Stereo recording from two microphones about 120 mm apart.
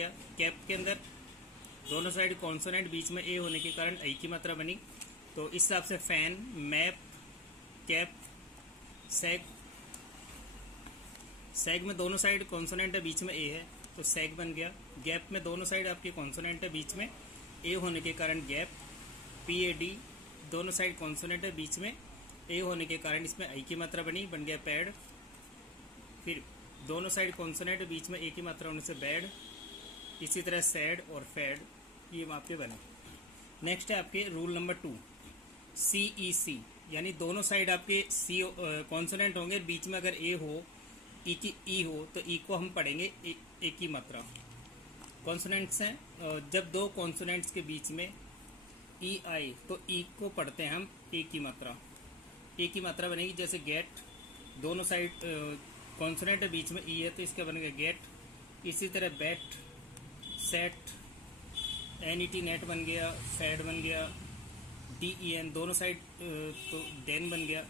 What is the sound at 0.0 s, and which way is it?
Speech, 60° left (ahead or behind).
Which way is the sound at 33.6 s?
60° left (ahead or behind).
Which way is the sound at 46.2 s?
70° left (ahead or behind).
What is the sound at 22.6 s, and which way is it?
Speech, 60° left (ahead or behind).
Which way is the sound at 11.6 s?
55° left (ahead or behind).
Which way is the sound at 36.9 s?
70° left (ahead or behind).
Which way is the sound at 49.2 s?
90° left.